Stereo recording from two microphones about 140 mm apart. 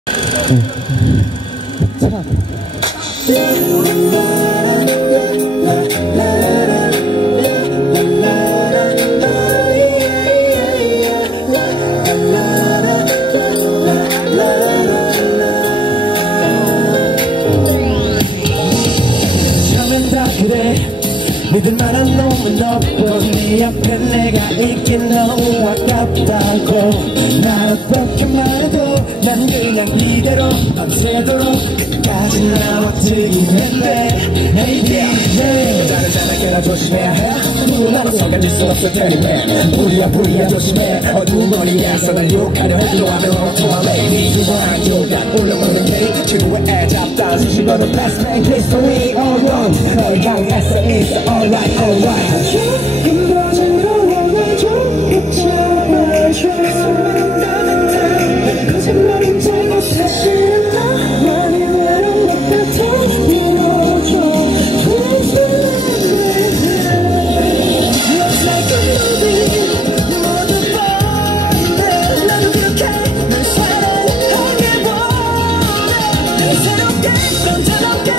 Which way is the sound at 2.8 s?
30° left (ahead or behind).